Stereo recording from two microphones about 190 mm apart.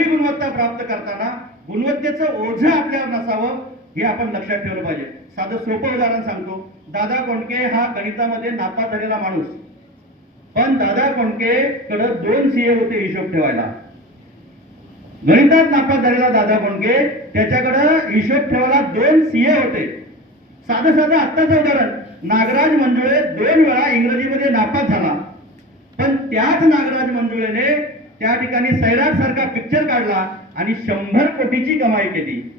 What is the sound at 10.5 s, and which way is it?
A man's voice, 50° right (ahead or behind).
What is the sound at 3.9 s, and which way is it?
A man's voice, 50° right (ahead or behind).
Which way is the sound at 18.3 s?
50° right (ahead or behind).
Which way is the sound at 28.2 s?
50° right (ahead or behind).